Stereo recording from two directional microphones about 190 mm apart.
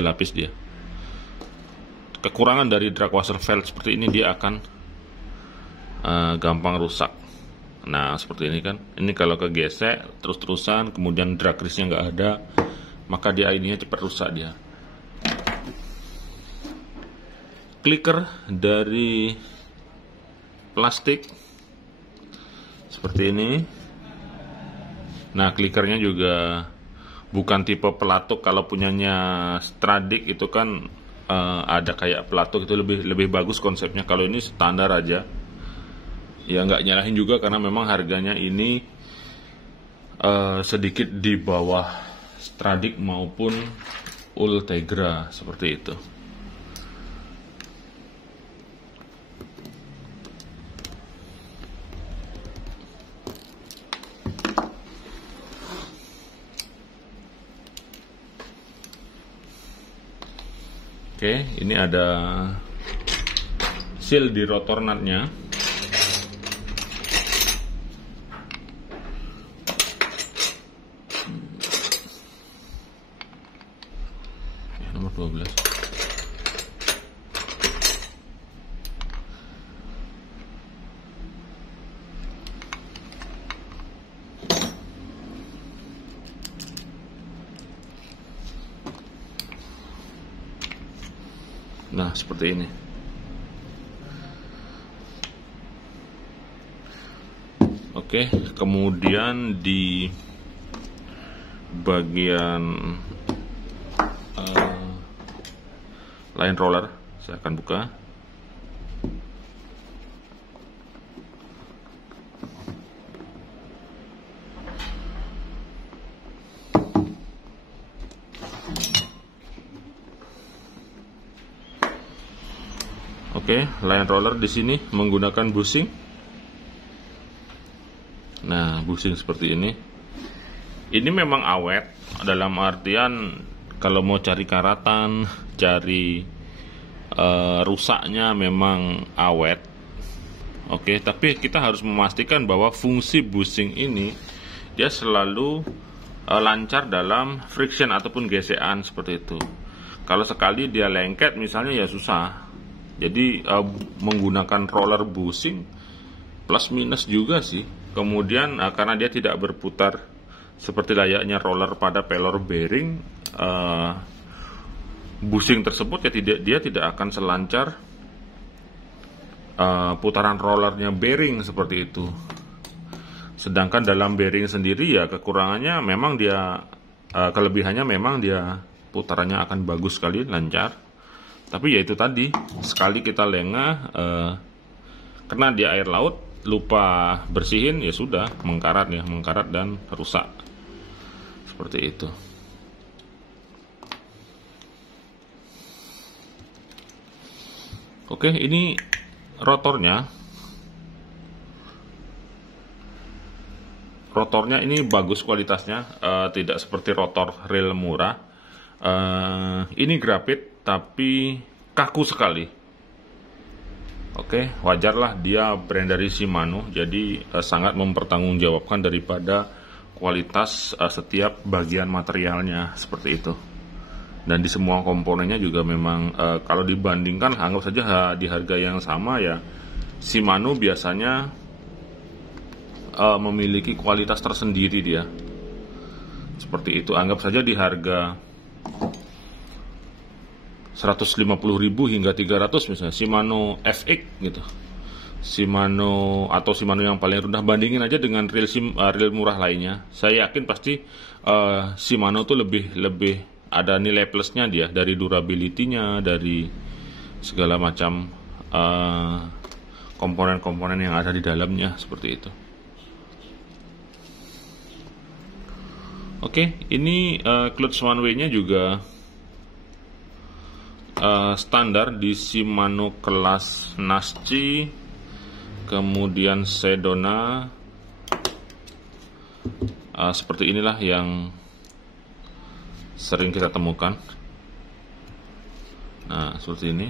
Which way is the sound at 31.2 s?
5° right (ahead or behind).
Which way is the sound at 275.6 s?
25° right (ahead or behind).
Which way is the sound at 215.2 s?
15° right (ahead or behind).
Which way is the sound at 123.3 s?
10° right (ahead or behind).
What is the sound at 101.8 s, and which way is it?
Speech, 10° right (ahead or behind).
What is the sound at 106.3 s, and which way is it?
Speech, 10° right (ahead or behind).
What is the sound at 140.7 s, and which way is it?
Speech, 45° right (ahead or behind).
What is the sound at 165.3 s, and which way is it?
Speech, 10° right (ahead or behind).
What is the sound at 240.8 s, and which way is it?
Speech, 20° right (ahead or behind).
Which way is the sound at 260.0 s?
15° right (ahead or behind).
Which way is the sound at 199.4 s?
20° right (ahead or behind).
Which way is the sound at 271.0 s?
35° right (ahead or behind).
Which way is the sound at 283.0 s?
20° right (ahead or behind).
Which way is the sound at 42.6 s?
40° left (ahead or behind).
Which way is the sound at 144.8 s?
Centre (ahead or behind).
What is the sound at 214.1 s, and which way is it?
Speech, 15° right (ahead or behind).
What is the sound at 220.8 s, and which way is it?
A man's voice, 15° right (ahead or behind).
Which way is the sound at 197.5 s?
25° right (ahead or behind).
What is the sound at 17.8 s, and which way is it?
Speech, 25° right (ahead or behind).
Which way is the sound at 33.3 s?
10° right (ahead or behind).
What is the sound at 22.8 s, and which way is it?
A man's voice, 25° right (ahead or behind).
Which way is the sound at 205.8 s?
Centre (ahead or behind).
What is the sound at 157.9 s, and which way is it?
Speech, 5° right (ahead or behind).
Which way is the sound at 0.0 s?
40° right (ahead or behind).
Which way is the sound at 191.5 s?
15° right (ahead or behind).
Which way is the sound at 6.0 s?
5° right (ahead or behind).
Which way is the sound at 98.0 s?
25° right (ahead or behind).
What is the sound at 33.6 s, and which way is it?
A man's voice, 25° right (ahead or behind).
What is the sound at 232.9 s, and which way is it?
Speech, 15° right (ahead or behind).